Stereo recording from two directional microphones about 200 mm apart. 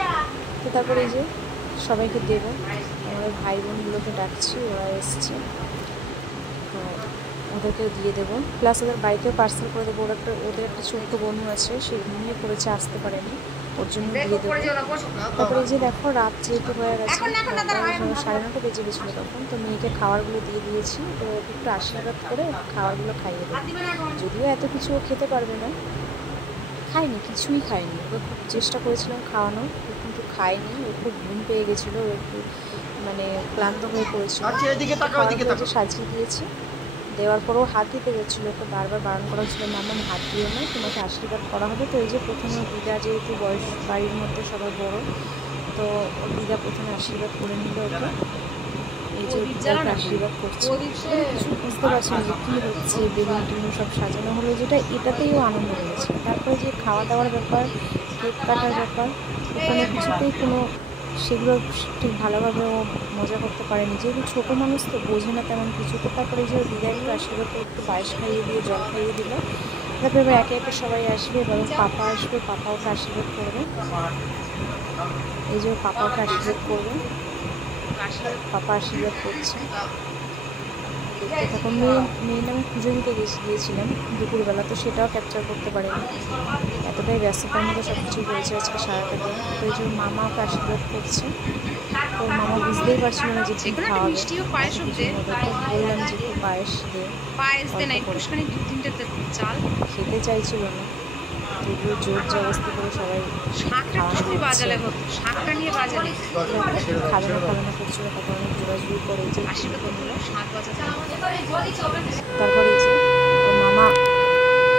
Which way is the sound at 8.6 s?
25° right (ahead or behind).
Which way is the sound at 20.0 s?
20° right (ahead or behind).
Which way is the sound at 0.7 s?
25° right (ahead or behind).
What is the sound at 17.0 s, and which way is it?
Speech, centre (ahead or behind).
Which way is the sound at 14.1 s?
Centre (ahead or behind).